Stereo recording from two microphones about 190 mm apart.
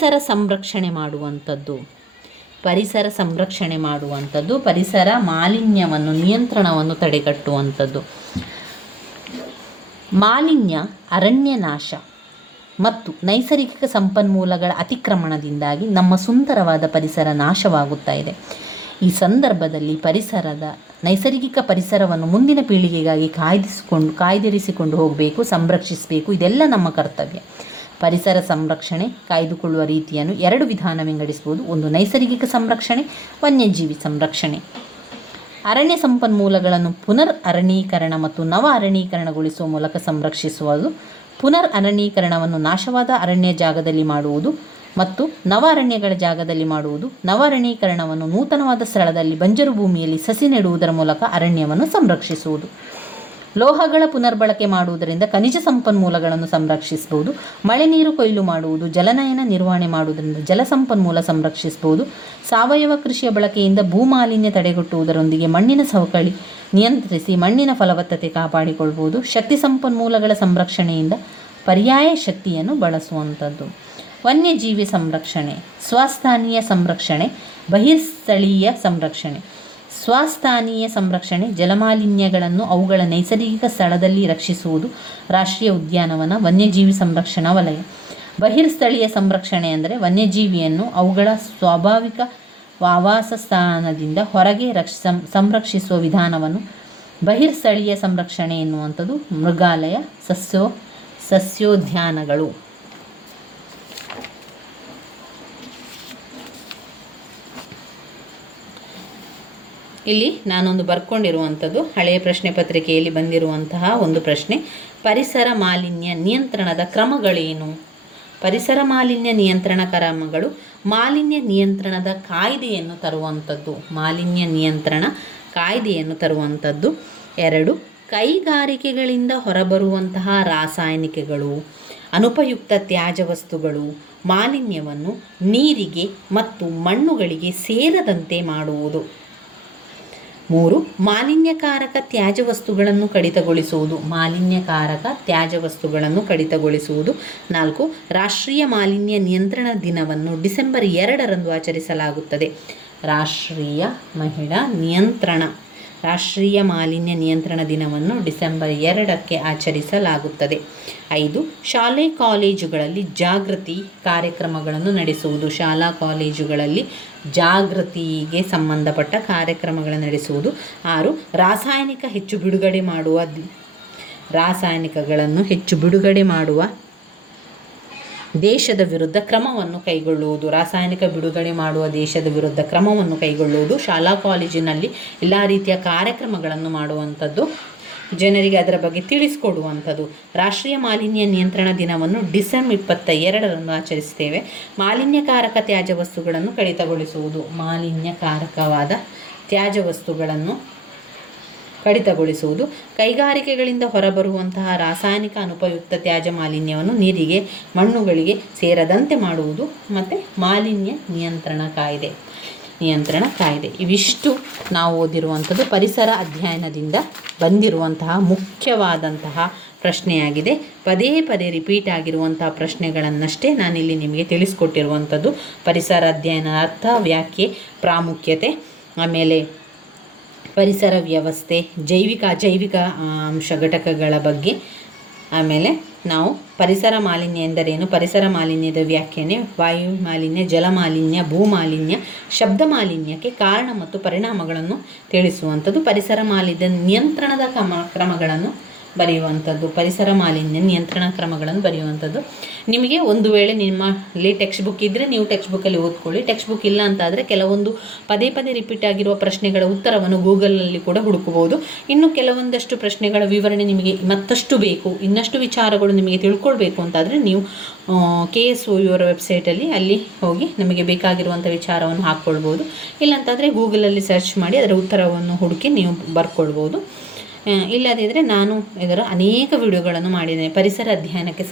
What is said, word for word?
ಪರಿಸರ ಸಂರಕ್ಷಣೆ ಮಾಡುವಂಥದ್ದು ಪರಿಸರ ಸಂರಕ್ಷಣೆ ಮಾಡುವಂಥದ್ದು ಪರಿಸರ ಮಾಲಿನ್ಯವನ್ನು ನಿಯಂತ್ರಣವನ್ನು ತಡೆಗಟ್ಟುವಂಥದ್ದು. ಮಾಲಿನ್ಯ, ಅರಣ್ಯ ನಾಶ ಮತ್ತು ನೈಸರ್ಗಿಕ ಸಂಪನ್ಮೂಲಗಳ ಅತಿಕ್ರಮಣದಿಂದಾಗಿ ನಮ್ಮ ಸುಂದರವಾದ ಪರಿಸರ ನಾಶವಾಗುತ್ತಾ ಇದೆ. ಈ ಸಂದರ್ಭದಲ್ಲಿ ಪರಿಸರದ ನೈಸರ್ಗಿಕ ಪರಿಸರವನ್ನು ಮುಂದಿನ ಪೀಳಿಗೆಗಾಗಿ ಕಾಯ್ದಿಸಿಕೊಂಡು ಕಾಯ್ದಿರಿಸಿಕೊಂಡು ಹೋಗಬೇಕು, ಸಂರಕ್ಷಿಸಬೇಕು. ಇದೆಲ್ಲ ನಮ್ಮ ಕರ್ತವ್ಯ. ಪರಿಸರ ಸಂರಕ್ಷಣೆ ಕಾಯ್ದುಕೊಳ್ಳುವ ರೀತಿಯನ್ನು ಎರಡು ವಿಧಾನ ವಿಂಗಡಿಸಬಹುದು. ಒಂದು ನೈಸರ್ಗಿಕ ಸಂರಕ್ಷಣೆ, ವನ್ಯಜೀವಿ ಸಂರಕ್ಷಣೆ. ಅರಣ್ಯ ಸಂಪನ್ಮೂಲಗಳನ್ನು ಪುನರ್ ಅರಣ್ಯೀಕರಣ ಮತ್ತು ನವ ಅರಣ್ಯೀಕರಣಗೊಳಿಸುವ ಮೂಲಕ ಸಂರಕ್ಷಿಸುವುದು. ಪುನರ್ ಅರಣ್ಯೀಕರಣವನ್ನು ನಾಶವಾದ ಅರಣ್ಯ ಜಾಗದಲ್ಲಿ ಮಾಡುವುದು ಮತ್ತು ನವ ಅರಣ್ಯಗಳ ಜಾಗದಲ್ಲಿ ಮಾಡುವುದು. ನವ ಅರಣ್ಯೀಕರಣವನ್ನು ನೂತನವಾದ ಸ್ಥಳದಲ್ಲಿ ಬಂಜರು ಭೂಮಿಯಲ್ಲಿ ಸಸಿ ನೆಡುವುದರ ಮೂಲಕ ಅರಣ್ಯವನ್ನು ಸಂರಕ್ಷಿಸುವುದು. ಲೋಹಗಳ ಪುನರ್ಬಳಕೆ ಮಾಡುವುದರಿಂದ ಖನಿಜ ಸಂಪನ್ಮೂಲಗಳನ್ನು ಸಂರಕ್ಷಿಸಬಹುದು. ಮಳೆ ನೀರು ಕೊಯ್ಲು ಮಾಡುವುದು, ಜಲನಯನ ನಿರ್ವಹಣೆ ಮಾಡುವುದರಿಂದ ಜಲ ಸಂಪನ್ಮೂಲ ಸಂರಕ್ಷಿಸಬಹುದು. ಸಾವಯವ ಕೃಷಿಯ ಬಳಕೆಯಿಂದ ಭೂಮಾಲಿನ್ಯ ತಡೆಗಟ್ಟುವುದರೊಂದಿಗೆ ಮಣ್ಣಿನ ಸವಕಳಿ ನಿಯಂತ್ರಿಸಿ ಮಣ್ಣಿನ ಫಲವತ್ತತೆ ಕಾಪಾಡಿಕೊಳ್ಳಬಹುದು. ಶಕ್ತಿ ಸಂಪನ್ಮೂಲಗಳ ಸಂರಕ್ಷಣೆಯಿಂದ ಪರ್ಯಾಯ ಶಕ್ತಿಯನ್ನು ಬಳಸುವಂಥದ್ದು. ವನ್ಯಜೀವಿ ಸಂರಕ್ಷಣೆ, ಸ್ವಸ್ಥಾನೀಯ ಸಂರಕ್ಷಣೆ, ಬಹಿರ್ಸ್ಥಳೀಯ ಸಂರಕ್ಷಣೆ. ಸ್ವಸ್ಥಾನೀಯ ಸಂರಕ್ಷಣೆ ಜಲಮಾಲಿನ್ಯಗಳನ್ನು ಅವುಗಳ ನೈಸರ್ಗಿಕ ಸ್ಥಳದಲ್ಲಿ ರಕ್ಷಿಸುವುದು, ರಾಷ್ಟ್ರೀಯ ಉದ್ಯಾನವನ, ವನ್ಯಜೀವಿ ಸಂರಕ್ಷಣಾ ವಲಯ. ಬಹಿರ್ಸ್ಥಳೀಯ ಸಂರಕ್ಷಣೆ ಅಂದರೆ ವನ್ಯಜೀವಿಯನ್ನು ಅವುಗಳ ಸ್ವಾಭಾವಿಕ ಆವಾಸ ಸ್ಥಾನದಿಂದ ಹೊರಗೆ ರಕ್ಷ ಸಂರಕ್ಷಿಸುವ ವಿಧಾನವನ್ನು ಬಹಿರ್ಸ್ಥಳೀಯ ಸಂರಕ್ಷಣೆ ಎನ್ನುವಂಥದ್ದು. ಮೃಗಾಲಯ, ಸಸ್ಯೋ ಸಸ್ಯೋದ್ಯಾನಗಳು. ಇಲ್ಲಿ ನಾನೊಂದು ಬರ್ಕೊಂಡಿರುವಂಥದ್ದು ಹಳೆಯ ಪ್ರಶ್ನೆ ಪತ್ರಿಕೆಯಲ್ಲಿ ಬಂದಿರುವಂತಹ ಒಂದು ಪ್ರಶ್ನೆ. ಪರಿಸರ ಮಾಲಿನ್ಯ ನಿಯಂತ್ರಣದ ಕ್ರಮಗಳೇನು? ಪರಿಸರ ಮಾಲಿನ್ಯ ನಿಯಂತ್ರಣ ಕ್ರಮಗಳು ಮಾಲಿನ್ಯ ನಿಯಂತ್ರಣದ ಕಾಯ್ದೆಯನ್ನು ತರುವಂಥದ್ದು. ಮಾಲಿನ್ಯ ನಿಯಂತ್ರಣ ಕಾಯ್ದೆಯನ್ನು ತರುವಂಥದ್ದು. ಎರಡು, ಕೈಗಾರಿಕೆಗಳಿಂದ ಹೊರಬರುವಂತಹ ರಾಸಾಯನಿಕಗಳು, ಅನುಪಯುಕ್ತ ತ್ಯಾಜ್ಯ ವಸ್ತುಗಳು ಮಾಲಿನ್ಯವನ್ನು ನೀರಿಗೆ ಮತ್ತು ಮಣ್ಣುಗಳಿಗೆ ಸೇರದಂತೆ ಮಾಡುವುದು. ಮೂರು, ಮಾಲಿನ್ಯಕಾರಕ ತ್ಯಾಜ್ಯ ವಸ್ತುಗಳನ್ನು ಕಡಿತಗೊಳಿಸುವುದು. ಮಾಲಿನ್ಯಕಾರಕ ತ್ಯಾಜ್ಯ ವಸ್ತುಗಳನ್ನು ಕಡಿತಗೊಳಿಸುವುದು. ನಾಲ್ಕು, ರಾಷ್ಟ್ರೀಯ ಮಾಲಿನ್ಯ ನಿಯಂತ್ರಣ ದಿನವನ್ನು ಡಿಸೆಂಬರ್ ಎರಡರಂದು ಆಚರಿಸಲಾಗುತ್ತದೆ. ರಾಷ್ಟ್ರೀಯ ಮಹಿಳಾ ನಿಯಂತ್ರಣ ರಾಷ್ಟ್ರೀಯ ಮಾಲಿನ್ಯ ನಿಯಂತ್ರಣ ದಿನವನ್ನು ಡಿಸೆಂಬರ್ ಎರಡಕ್ಕೆ ಆಚರಿಸಲಾಗುತ್ತದೆ. ಐದು, ಶಾಲೆ ಕಾಲೇಜುಗಳಲ್ಲಿ ಜಾಗೃತಿ ಕಾರ್ಯಕ್ರಮಗಳನ್ನು ನಡೆಸುವುದು. ಶಾಲಾ ಕಾಲೇಜುಗಳಲ್ಲಿ ಜಾಗೃತಿಗೆ ಸಂಬಂಧಪಟ್ಟ ಕಾರ್ಯಕ್ರಮಗಳನ್ನು ನಡೆಸುವುದು. ಆರು, ರಾಸಾಯನಿಕ ಹೆಚ್ಚು ಬಿಡುಗಡೆ ಮಾಡುವ ರಾಸಾಯನಿಕಗಳನ್ನು ಹೆಚ್ಚು ಬಿಡುಗಡೆ ಮಾಡುವ ದೇಶದ ವಿರುದ್ಧ ಕ್ರಮವನ್ನು ಕೈಗೊಳ್ಳುವುದು. ರಾಸಾಯನಿಕ ಬಿಡುಗಡೆ ಮಾಡುವ ದೇಶದ ವಿರುದ್ಧ ಕ್ರಮವನ್ನು ಕೈಗೊಳ್ಳುವುದು. ಶಾಲಾ ಕಾಲೇಜಿನಲ್ಲಿ ಎಲ್ಲ ರೀತಿಯ ಕಾರ್ಯಕ್ರಮಗಳನ್ನು ಮಾಡುವಂಥದ್ದು, ಜನರಿಗೆ ಅದರ ಬಗ್ಗೆ ತಿಳಿಸಿಕೊಡುವಂಥದ್ದು. ರಾಷ್ಟ್ರೀಯ ಮಾಲಿನ್ಯ ನಿಯಂತ್ರಣ ದಿನವನ್ನು ಡಿಸೆಂಬರ್ ಇಪ್ಪತ್ತ ಎರಡರಂದು ಆಚರಿಸ್ತೇವೆ. ಮಾಲಿನ್ಯಕಾರಕ ತ್ಯಾಜ್ಯ ವಸ್ತುಗಳನ್ನು ಕಡಿತಗೊಳಿಸುವುದು. ಮಾಲಿನ್ಯಕಾರಕವಾದ ತ್ಯಾಜ್ಯ ವಸ್ತುಗಳನ್ನು ಕಡಿತಗೊಳಿಸುವುದು. ಕೈಗಾರಿಕೆಗಳಿಂದ ಹೊರಬರುವಂತಹ ರಾಸಾಯನಿಕ ಅನುಪಯುಕ್ತ ತ್ಯಾಜ್ಯ ಮಾಲಿನ್ಯವನ್ನು ನೀರಿಗೆ ಮಣ್ಣುಗಳಿಗೆ ಸೇರದಂತೆ ಮಾಡುವುದು. ಮತ್ತು ಮಾಲಿನ್ಯ ನಿಯಂತ್ರಣ ಕಾಯ್ದೆ ನಿಯಂತ್ರಣ ಕಾಯ್ದೆ ಇವಿಷ್ಟು ನಾವು ಓದಿರುವಂಥದ್ದು ಪರಿಸರ ಅಧ್ಯಯನದಿಂದ ಬಂದಿರುವಂತಹ ಮುಖ್ಯವಾದಂತಹ ಪ್ರಶ್ನೆಯಾಗಿದೆ. ಪದೇ ಪದೇ ರಿಪೀಟ್ ಆಗಿರುವಂತಹ ಪ್ರಶ್ನೆಗಳನ್ನಷ್ಟೇ ನಾನಿಲ್ಲಿ ನಿಮಗೆ ತಿಳಿಸ್ಕೊಟ್ಟಿರುವಂಥದ್ದು. ಪರಿಸರ ಅಧ್ಯಯನ ಅರ್ಥ, ವ್ಯಾಖ್ಯೆ, ಪ್ರಾಮುಖ್ಯತೆ, ಆಮೇಲೆ ಪರಿಸರ ವ್ಯವಸ್ಥೆ, ಜೈವಿಕ ಅಜೈವಿಕ ಅಂಶ ಘಟಕಗಳ ಬಗ್ಗೆ, ಆಮೇಲೆ ನಾವು ಪರಿಸರ ಮಾಲಿನ್ಯ ಎಂದರೇನು, ಪರಿಸರ ಮಾಲಿನ್ಯದ ವ್ಯಾಖ್ಯಾನೆ, ವಾಯು ಮಾಲಿನ್ಯ, ಜಲ ಮಾಲಿನ್ಯ, ಭೂ ಮಾಲಿನ್ಯ, ಶಬ್ದ ಮಾಲಿನ್ಯಕ್ಕೆ ಕಾರಣ ಮತ್ತು ಪರಿಣಾಮಗಳನ್ನು ತಿಳಿಸುವಂಥದ್ದು. ಪರಿಸರ ಮಾಲಿನ್ಯ ನಿಯಂತ್ರಣದ ಕ್ರಮ ಕ್ರಮಗಳನ್ನು ಬರೆಯುವಂಥದ್ದು ಪರಿಸರ ಮಾಲಿನ್ಯ ನಿಯಂತ್ರಣ ಕ್ರಮಗಳನ್ನು ಬರೆಯುವಂಥದ್ದು. ನಿಮಗೆ ಒಂದು ವೇಳೆ ನಿಮ್ಮಲ್ಲಿ ಟೆಕ್ಸ್ಟ್ ಬುಕ್ ಇದ್ದರೆ ನೀವು ಟೆಕ್ಸ್ಟ್ ಬುಕ್ಕಲ್ಲಿ ಓದ್ಕೊಳ್ಳಿ. ಟೆಕ್ಸ್ಟ್ ಬುಕ್ ಇಲ್ಲ ಅಂತಾದರೆ ಕೆಲವೊಂದು ಪದೇ ಪದೇ ರಿಪೀಟ್ ಆಗಿರುವ ಪ್ರಶ್ನೆಗಳ ಉತ್ತರವನ್ನು ಗೂಗಲಲ್ಲಿ ಕೂಡ ಹುಡುಕಬಹುದು. ಇನ್ನು ಕೆಲವೊಂದಷ್ಟು ಪ್ರಶ್ನೆಗಳ ವಿವರಣೆ ನಿಮಗೆ ಮತ್ತಷ್ಟು ಬೇಕು, ಇನ್ನಷ್ಟು ವಿಚಾರಗಳು ನಿಮಗೆ ತಿಳ್ಕೊಳ್ಬೇಕು ಅಂತಾದರೆ ನೀವು ಕೆ ಎಸ್ ಒ ಇವರ ವೆಬ್ಸೈಟಲ್ಲಿ ಅಲ್ಲಿ ಹೋಗಿ ನಮಗೆ ಬೇಕಾಗಿರುವಂಥ ವಿಚಾರವನ್ನು ಹಾಕ್ಕೊಳ್ಬೋದು. ಇಲ್ಲಾಂತಾದರೆ ಗೂಗಲಲ್ಲಿ ಸರ್ಚ್ ಮಾಡಿ ಅದರ ಉತ್ತರವನ್ನು ಹುಡುಕಿ ನೀವು ಬರ್ಕೊಳ್ಬೋದು. ಇಲ್ಲದಿದ್ದರೆ ನಾನು ಇದರ ಅನೇಕ ವಿಡಿಯೋಗಳನ್ನು ಮಾಡಿದ್ದೇನೆ ಪರಿಸರ ಅಧ್ಯಯನಕ್ಕೆ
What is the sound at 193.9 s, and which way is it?
A woman's voice, 40° right (ahead or behind).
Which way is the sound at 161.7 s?
40° right (ahead or behind).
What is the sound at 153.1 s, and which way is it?
Speech, 25° right (ahead or behind).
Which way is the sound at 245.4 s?
45° right (ahead or behind).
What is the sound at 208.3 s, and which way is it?
A woman's voice, 50° right (ahead or behind).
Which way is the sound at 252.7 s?
40° right (ahead or behind).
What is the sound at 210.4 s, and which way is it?
A woman's voice, 35° right (ahead or behind).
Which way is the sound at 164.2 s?
25° right (ahead or behind).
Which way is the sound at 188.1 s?
40° right (ahead or behind).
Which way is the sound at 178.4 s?
50° right (ahead or behind).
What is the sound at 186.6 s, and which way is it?
Speech, 25° right (ahead or behind).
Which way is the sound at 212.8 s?
40° right (ahead or behind).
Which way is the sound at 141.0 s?
45° right (ahead or behind).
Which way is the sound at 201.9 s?
45° right (ahead or behind).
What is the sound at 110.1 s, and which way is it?
Speech, 30° right (ahead or behind).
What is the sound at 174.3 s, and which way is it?
Speech, 40° right (ahead or behind).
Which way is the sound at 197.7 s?
35° right (ahead or behind).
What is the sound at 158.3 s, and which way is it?
A woman's voice, 25° right (ahead or behind).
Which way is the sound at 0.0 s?
30° right (ahead or behind).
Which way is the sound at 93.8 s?
25° right (ahead or behind).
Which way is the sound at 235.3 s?
40° right (ahead or behind).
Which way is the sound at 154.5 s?
35° right (ahead or behind).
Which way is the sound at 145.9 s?
45° right (ahead or behind).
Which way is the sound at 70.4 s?
20° right (ahead or behind).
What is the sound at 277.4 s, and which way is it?
Speech, 40° right (ahead or behind).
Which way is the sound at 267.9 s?
35° right (ahead or behind).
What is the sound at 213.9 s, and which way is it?
A woman's voice, 25° right (ahead or behind).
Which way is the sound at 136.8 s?
45° right (ahead or behind).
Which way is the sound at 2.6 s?
40° right (ahead or behind).